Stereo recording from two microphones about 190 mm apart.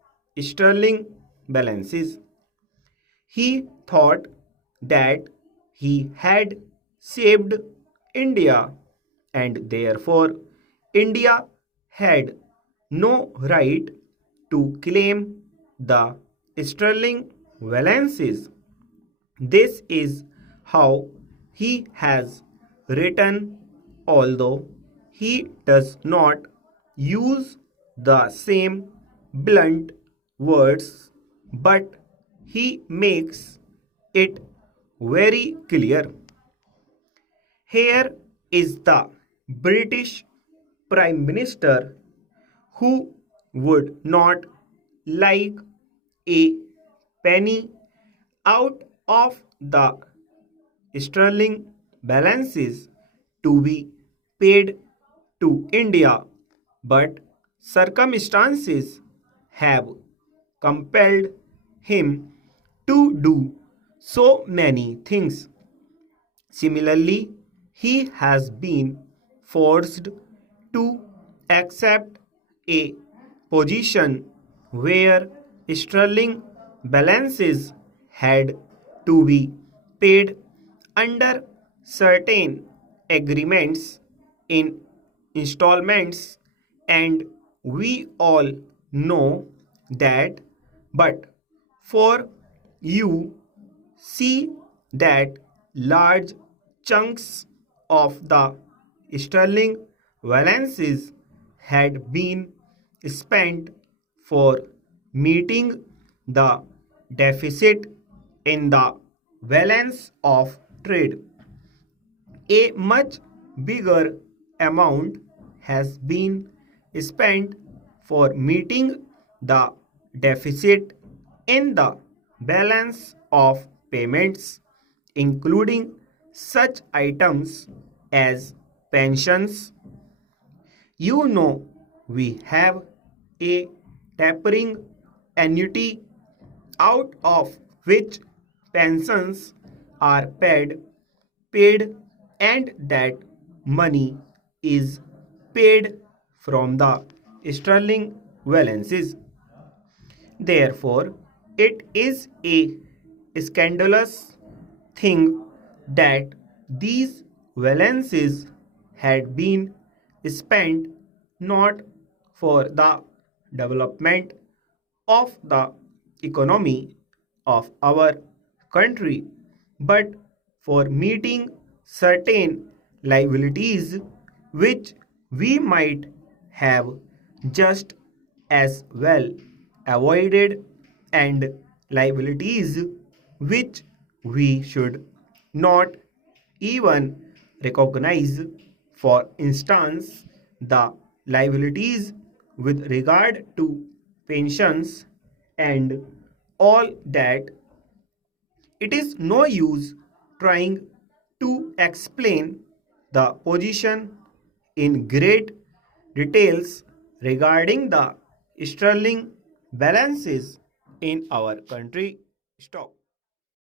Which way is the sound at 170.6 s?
55° right (ahead or behind).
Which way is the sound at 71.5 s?
60° right (ahead or behind).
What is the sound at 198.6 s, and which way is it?
Speech, 55° right (ahead or behind).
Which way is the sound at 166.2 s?
55° right (ahead or behind).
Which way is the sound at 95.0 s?
60° right (ahead or behind).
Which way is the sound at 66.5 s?
60° right (ahead or behind).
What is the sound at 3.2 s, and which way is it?
Speech, 60° right (ahead or behind).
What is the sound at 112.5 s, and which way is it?
A man's voice, 60° right (ahead or behind).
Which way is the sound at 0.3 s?
60° right (ahead or behind).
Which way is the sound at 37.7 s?
60° right (ahead or behind).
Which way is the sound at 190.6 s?
55° right (ahead or behind).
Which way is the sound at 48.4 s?
60° right (ahead or behind).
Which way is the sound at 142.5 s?
60° right (ahead or behind).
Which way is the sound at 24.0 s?
60° right (ahead or behind).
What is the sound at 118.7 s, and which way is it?
Speech, 60° right (ahead or behind).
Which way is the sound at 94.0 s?
60° right (ahead or behind).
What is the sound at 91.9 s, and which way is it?
Speech, 60° right (ahead or behind).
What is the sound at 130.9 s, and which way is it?
A woman's voice, 60° right (ahead or behind).